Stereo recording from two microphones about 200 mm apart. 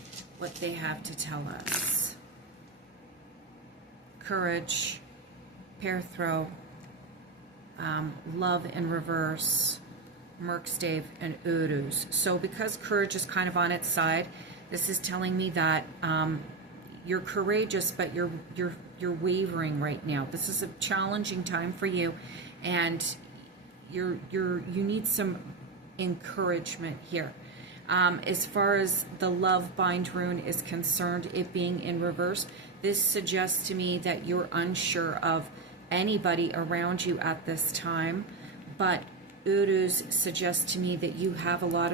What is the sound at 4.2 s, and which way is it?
A woman's voice, 65° right (ahead or behind).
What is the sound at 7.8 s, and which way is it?
A woman's voice, 65° right (ahead or behind).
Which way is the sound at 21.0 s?
65° right (ahead or behind).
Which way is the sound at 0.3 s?
70° right (ahead or behind).